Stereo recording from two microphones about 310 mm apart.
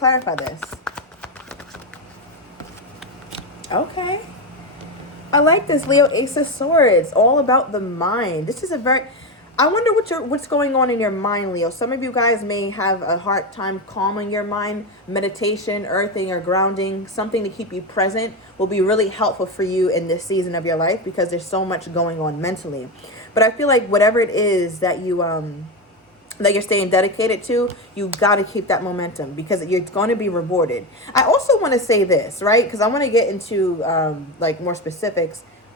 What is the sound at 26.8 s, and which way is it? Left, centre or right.
A woman's voice, centre.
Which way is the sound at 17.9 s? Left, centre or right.
Centre.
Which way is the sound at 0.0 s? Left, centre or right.
Centre.